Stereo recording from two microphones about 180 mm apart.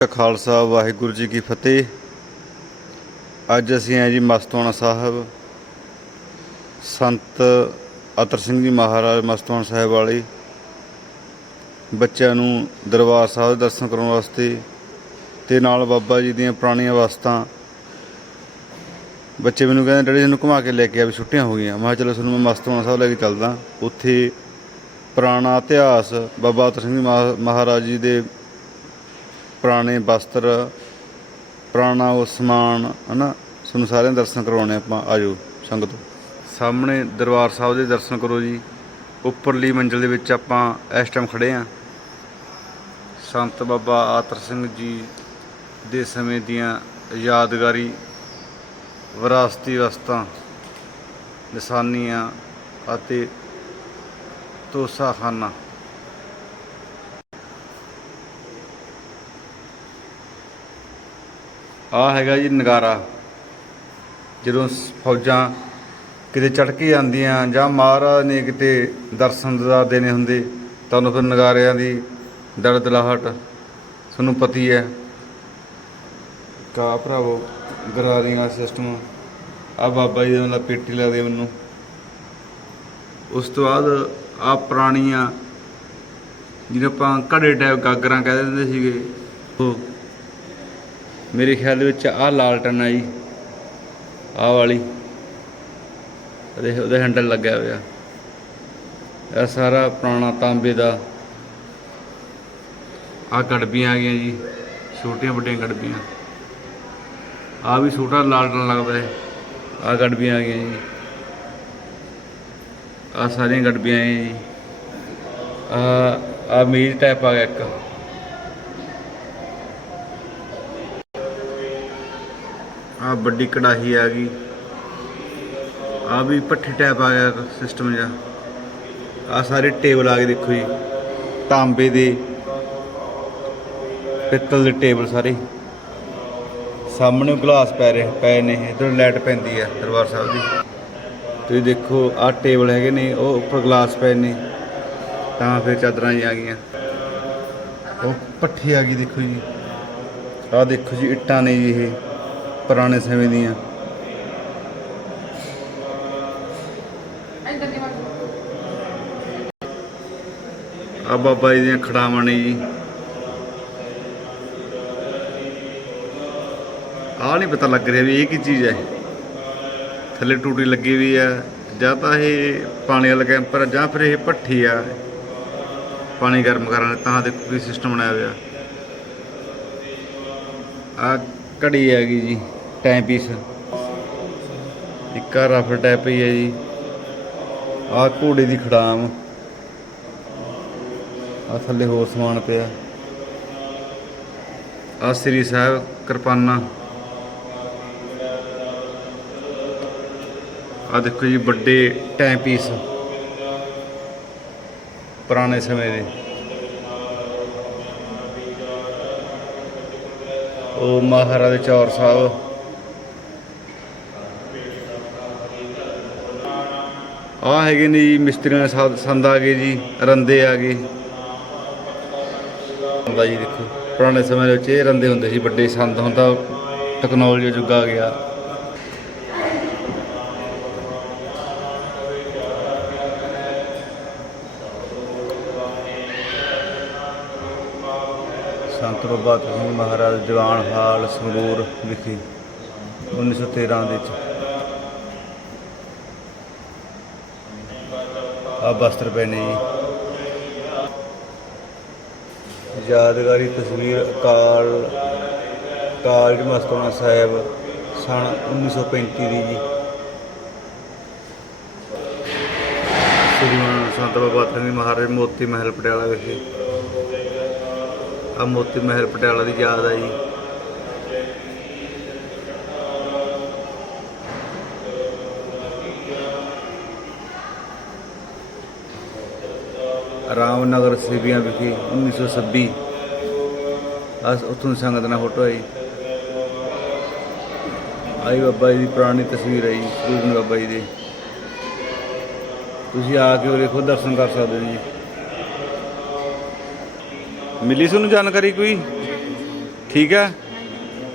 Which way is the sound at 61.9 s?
10° right (ahead or behind).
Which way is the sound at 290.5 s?
10° left (ahead or behind).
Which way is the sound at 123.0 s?
10° left (ahead or behind).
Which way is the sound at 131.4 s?
Centre (ahead or behind).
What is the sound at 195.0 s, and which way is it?
A man's voice, centre (ahead or behind).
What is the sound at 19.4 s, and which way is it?
Speech, 20° right (ahead or behind).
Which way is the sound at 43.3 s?
Centre (ahead or behind).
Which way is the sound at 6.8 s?
20° right (ahead or behind).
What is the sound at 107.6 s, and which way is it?
A man's voice, 10° right (ahead or behind).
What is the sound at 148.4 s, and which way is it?
A man's voice, 25° right (ahead or behind).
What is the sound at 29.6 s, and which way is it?
Speech, 20° right (ahead or behind).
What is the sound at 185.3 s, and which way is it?
A man's voice, 5° right (ahead or behind).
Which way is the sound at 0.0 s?
20° right (ahead or behind).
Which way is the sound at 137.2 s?
Centre (ahead or behind).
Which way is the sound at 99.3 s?
Centre (ahead or behind).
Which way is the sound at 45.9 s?
Centre (ahead or behind).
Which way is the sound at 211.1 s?
5° left (ahead or behind).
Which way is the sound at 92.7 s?
5° left (ahead or behind).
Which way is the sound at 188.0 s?
15° right (ahead or behind).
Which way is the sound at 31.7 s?
20° right (ahead or behind).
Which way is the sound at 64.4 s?
10° right (ahead or behind).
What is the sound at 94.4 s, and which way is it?
A man's voice, 5° left (ahead or behind).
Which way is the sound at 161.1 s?
Centre (ahead or behind).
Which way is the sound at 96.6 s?
5° left (ahead or behind).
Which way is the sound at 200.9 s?
Centre (ahead or behind).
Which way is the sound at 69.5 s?
15° right (ahead or behind).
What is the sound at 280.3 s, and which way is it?
A man's voice, 10° left (ahead or behind).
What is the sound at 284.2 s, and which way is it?
A man's voice, 10° left (ahead or behind).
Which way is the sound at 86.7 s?
5° right (ahead or behind).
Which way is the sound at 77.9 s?
20° right (ahead or behind).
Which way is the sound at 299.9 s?
10° right (ahead or behind).